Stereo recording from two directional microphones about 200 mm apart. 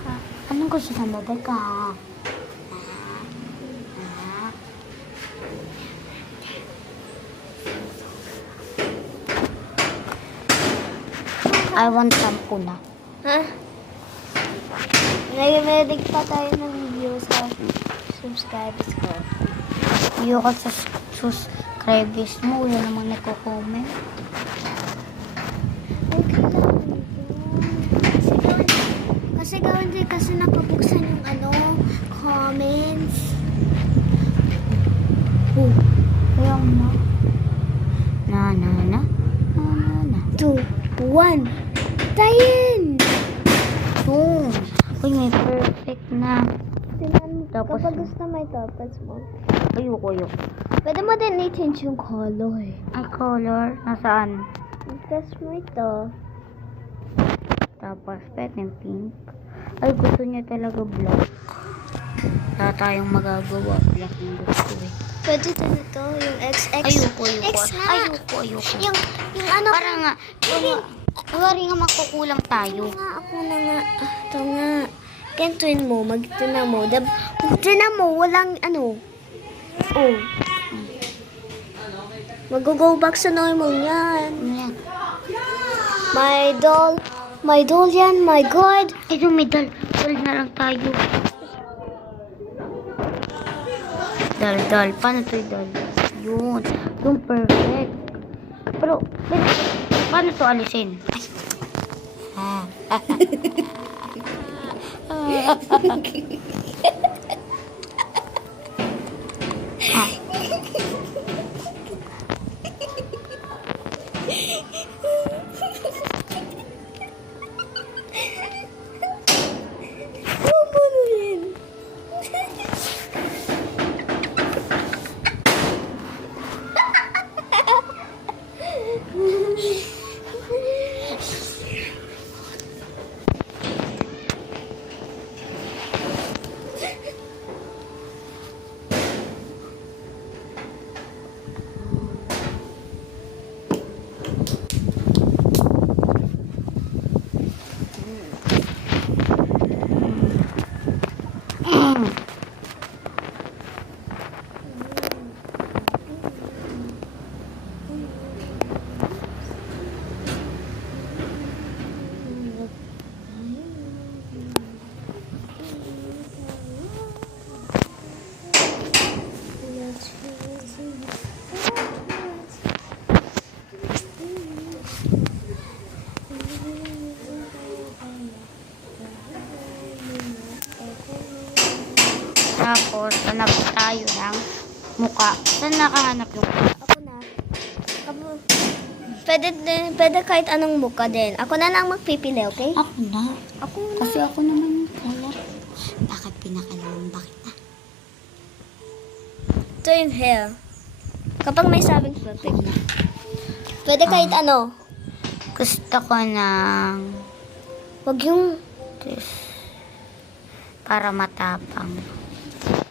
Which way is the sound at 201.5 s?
5° left (ahead or behind).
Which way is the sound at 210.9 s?
10° left (ahead or behind).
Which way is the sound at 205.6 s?
15° left (ahead or behind).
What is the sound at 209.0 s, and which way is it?
Music, 15° left (ahead or behind).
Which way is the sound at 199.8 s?
15° right (ahead or behind).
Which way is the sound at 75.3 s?
5° right (ahead or behind).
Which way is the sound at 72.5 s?
5° right (ahead or behind).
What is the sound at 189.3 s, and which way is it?
A woman's voice, centre (ahead or behind).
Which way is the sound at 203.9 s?
30° right (ahead or behind).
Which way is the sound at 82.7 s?
Centre (ahead or behind).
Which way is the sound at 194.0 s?
45° left (ahead or behind).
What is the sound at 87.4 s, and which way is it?
A child's voice, 35° right (ahead or behind).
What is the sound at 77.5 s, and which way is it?
A child's voice, 10° left (ahead or behind).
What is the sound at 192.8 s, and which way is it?
Speech, 30° left (ahead or behind).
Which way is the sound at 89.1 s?
15° left (ahead or behind).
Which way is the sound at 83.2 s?
20° right (ahead or behind).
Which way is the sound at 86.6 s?
20° right (ahead or behind).